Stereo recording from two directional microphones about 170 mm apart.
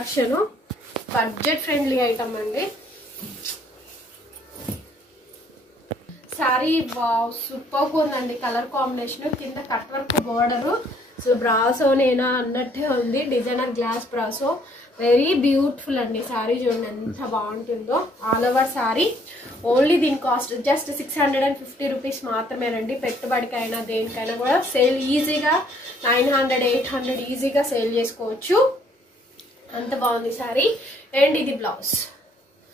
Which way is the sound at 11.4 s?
10° left (ahead or behind).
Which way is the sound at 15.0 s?
10° left (ahead or behind).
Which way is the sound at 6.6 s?
10° left (ahead or behind).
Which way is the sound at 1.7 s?
20° left (ahead or behind).